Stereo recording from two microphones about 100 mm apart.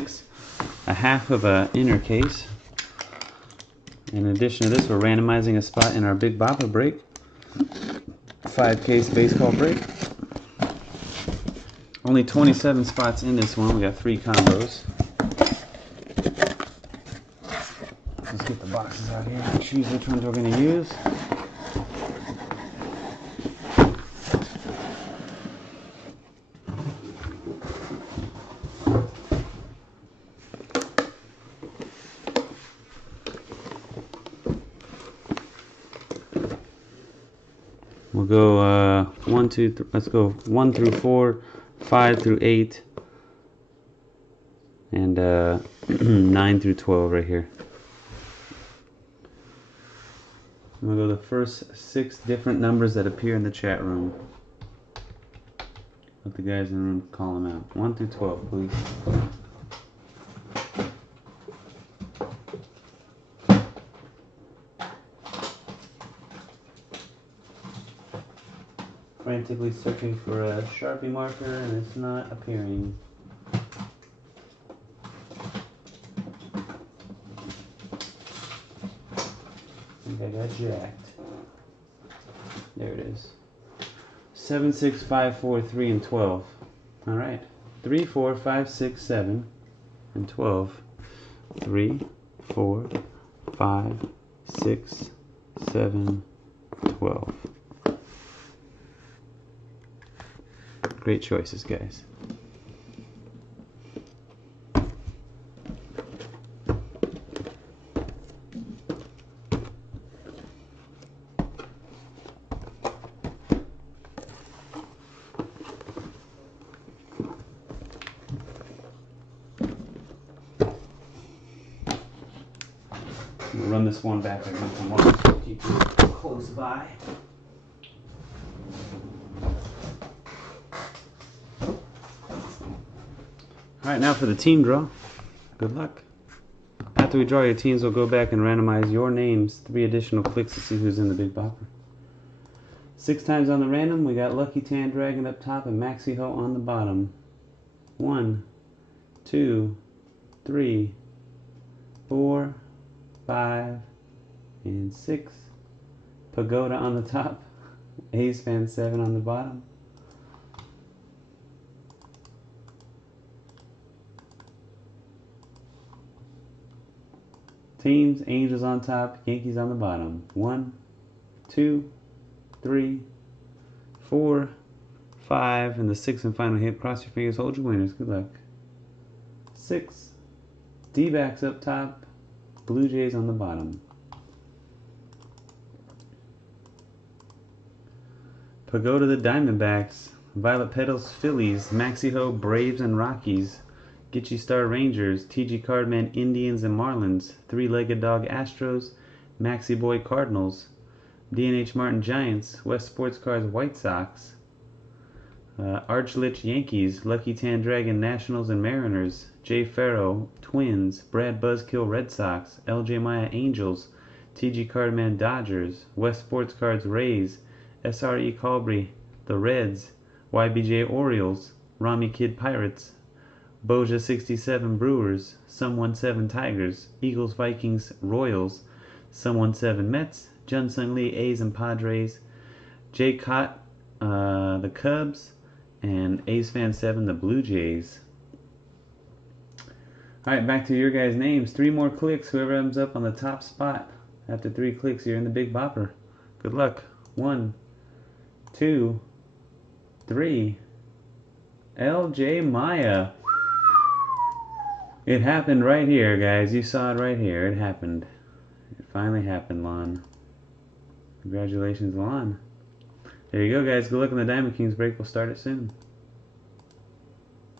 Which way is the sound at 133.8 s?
Centre (ahead or behind).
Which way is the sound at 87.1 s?
25° right (ahead or behind).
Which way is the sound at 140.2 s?
10° right (ahead or behind).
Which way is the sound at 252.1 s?
20° right (ahead or behind).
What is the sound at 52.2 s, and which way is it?
Speech, 30° right (ahead or behind).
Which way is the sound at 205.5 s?
10° right (ahead or behind).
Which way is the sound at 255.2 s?
10° right (ahead or behind).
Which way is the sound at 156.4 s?
20° right (ahead or behind).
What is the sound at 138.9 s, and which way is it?
Speech, 15° right (ahead or behind).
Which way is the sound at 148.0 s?
25° right (ahead or behind).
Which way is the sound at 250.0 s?
20° right (ahead or behind).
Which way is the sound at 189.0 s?
15° right (ahead or behind).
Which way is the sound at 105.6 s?
10° right (ahead or behind).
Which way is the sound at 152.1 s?
25° right (ahead or behind).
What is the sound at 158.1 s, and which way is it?
Speech, 25° right (ahead or behind).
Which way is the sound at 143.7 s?
25° right (ahead or behind).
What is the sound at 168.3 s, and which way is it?
Speech, 20° right (ahead or behind).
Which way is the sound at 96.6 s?
10° right (ahead or behind).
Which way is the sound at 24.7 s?
15° right (ahead or behind).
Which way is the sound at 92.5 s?
10° left (ahead or behind).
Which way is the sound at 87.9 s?
15° right (ahead or behind).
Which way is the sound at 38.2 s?
Centre (ahead or behind).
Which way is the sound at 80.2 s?
40° right (ahead or behind).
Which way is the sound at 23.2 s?
10° right (ahead or behind).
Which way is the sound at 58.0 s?
25° right (ahead or behind).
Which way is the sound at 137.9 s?
15° right (ahead or behind).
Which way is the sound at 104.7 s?
30° left (ahead or behind).